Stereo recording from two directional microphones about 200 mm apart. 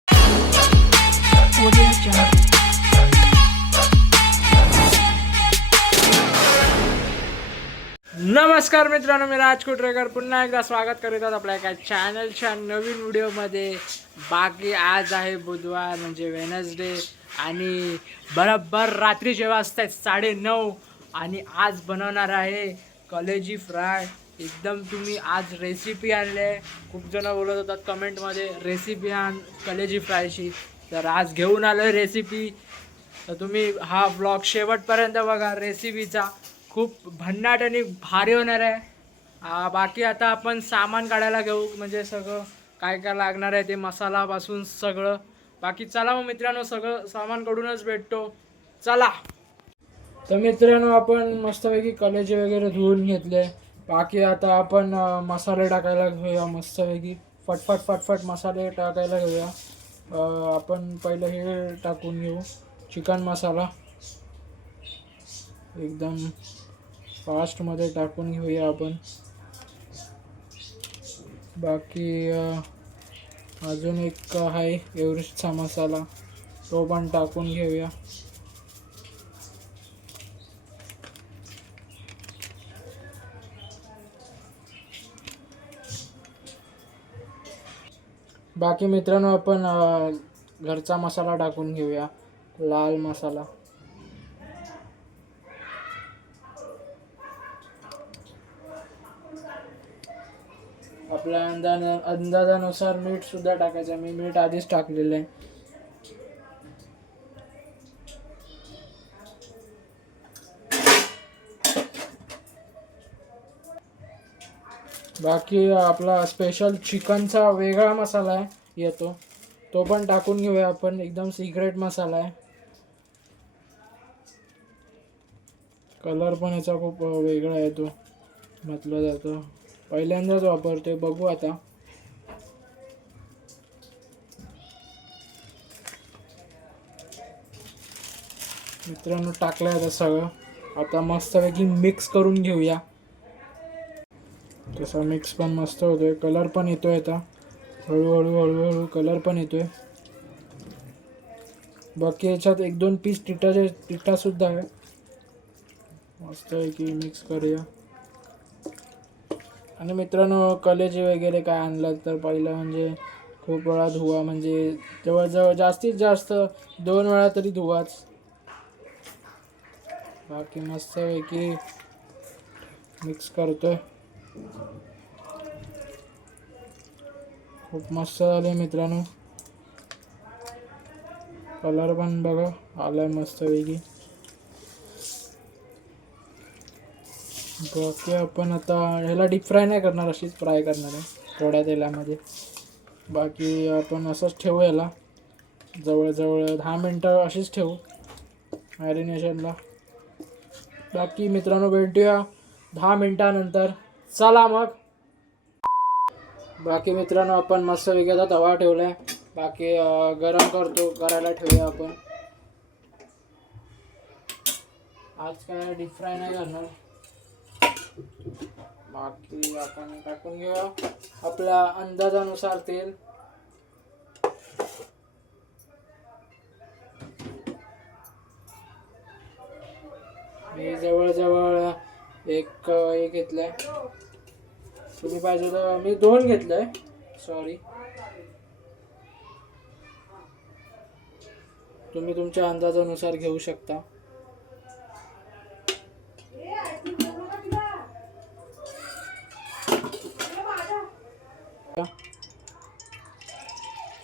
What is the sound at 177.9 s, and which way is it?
Speech, 30° right (ahead or behind).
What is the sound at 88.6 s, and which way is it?
Speech, 25° right (ahead or behind).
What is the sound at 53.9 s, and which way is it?
Speech, 45° right (ahead or behind).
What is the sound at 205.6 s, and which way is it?
Beep, centre (ahead or behind).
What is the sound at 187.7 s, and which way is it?
Speech, 35° right (ahead or behind).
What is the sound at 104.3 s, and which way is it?
Music, 45° right (ahead or behind).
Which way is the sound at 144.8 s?
35° right (ahead or behind).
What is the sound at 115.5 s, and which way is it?
Speech, 25° right (ahead or behind).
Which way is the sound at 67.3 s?
25° right (ahead or behind).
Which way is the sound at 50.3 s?
35° right (ahead or behind).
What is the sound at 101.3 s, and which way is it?
Music, 45° right (ahead or behind).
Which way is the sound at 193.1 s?
30° right (ahead or behind).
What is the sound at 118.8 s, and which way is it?
Speech, 40° right (ahead or behind).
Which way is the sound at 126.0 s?
35° right (ahead or behind).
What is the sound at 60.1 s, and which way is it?
Speech, 30° right (ahead or behind).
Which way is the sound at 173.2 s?
35° right (ahead or behind).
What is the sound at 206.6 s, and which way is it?
Speech, 15° right (ahead or behind).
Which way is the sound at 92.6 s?
25° right (ahead or behind).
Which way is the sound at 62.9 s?
30° right (ahead or behind).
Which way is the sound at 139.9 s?
20° right (ahead or behind).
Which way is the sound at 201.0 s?
30° right (ahead or behind).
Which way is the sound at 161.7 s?
30° right (ahead or behind).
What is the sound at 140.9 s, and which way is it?
Speech, 30° right (ahead or behind).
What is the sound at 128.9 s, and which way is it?
Speech, 35° right (ahead or behind).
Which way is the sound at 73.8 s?
30° right (ahead or behind).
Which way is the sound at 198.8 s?
35° right (ahead or behind).